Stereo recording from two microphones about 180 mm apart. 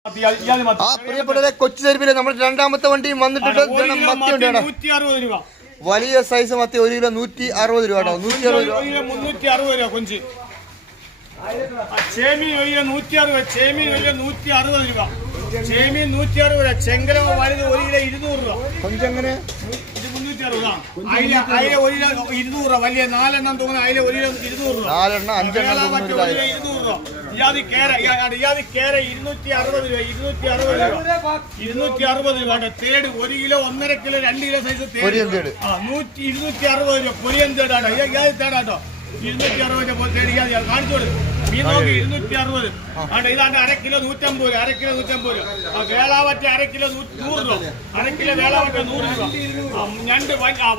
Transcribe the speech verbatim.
ആ പ്രിയപ്പെട്ടവരെ, കൊച്ചു തെരുവില് നമ്മൾ രണ്ടാമത്തെ വണ്ടിയും വന്നിട്ടുണ്ട്. മത്തി ഉണ്ട് കേട്ടോ, വലിയ സൈസ് മത്തി ഒരു കിലോ നൂറ്റി അറുപത് രൂപ കേട്ടോ. നൂറ്റി അറുപത് രൂപ മുന്നൂറ്റി അറുപത് രൂപ കൊഞ്ച്. ചേമീൻ ഒരു കിലോ നൂറ്റി അറുപത് ചേമീൻ ഒരു കിലോ നൂറ്റി അറുപത് രൂപ ചേമീൻ നൂറ്റി അറുപത് രൂപ. ചെങ്കലവ വലുത് ഒരു കിലോ ഇരുന്നൂറ് രൂപ. കൊഞ്ചെങ്ങനെ ഇത് മുന്നൂറ്റി അറുപതാണ്. അയില അയില ഒരു കിലോ ഇരുന്നൂറ് രൂപ. വലിയ നാലെണ്ണം തോന്നുന്ന അയില ഒരു കിലോ ഇരുന്നൂറ് രൂപ. നാലെണ്ണം അഞ്ചെണ്ണം ഇരുന്നൂറ് രൂപ. ഇയാതി കേര ഇയാതി കേര ഇരുന്നൂറ്റി അറുപത് രൂപ. ഇരുന്നൂറ്റി അറുപത് രൂപ ഇരുന്നൂറ്റി അറുപത് രൂപ. തേട് ഒരു കിലോ ഒന്നര കിലോ രണ്ട് കിലോ സൈസ് തേട് ആ നൂറ്റി ഇരുന്നൂറ്റി അറുപത് രൂപ. പൊരിയൻ തേടാട്ടോ, ഇയാതി തേടാട്ടോ. ഇരുന്നൂറ്റി അറുപത് രൂപ തേടി ഇയാതി കാണിച്ചോട്. മീൻ നോക്കി ഇരുന്നൂറ്റി അറുപത്. ആണ്ട് ഇതാണ്ട് അര കിലോ നൂറ്റമ്പത് രൂപ. അര കിലോ നൂറ്റമ്പത് രൂപ. വേളാവറ്റ അര കിലോ നൂറ് രൂപ. അര കിലോ വേളാവറ്റ നൂറ് രൂപ. ഞണ്ട്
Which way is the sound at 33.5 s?
60° left (ahead or behind).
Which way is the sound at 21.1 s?
65° left (ahead or behind).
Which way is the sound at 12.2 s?
35° left (ahead or behind).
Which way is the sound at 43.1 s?
45° left (ahead or behind).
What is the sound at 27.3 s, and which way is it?
A man's voice, 75° left (ahead or behind).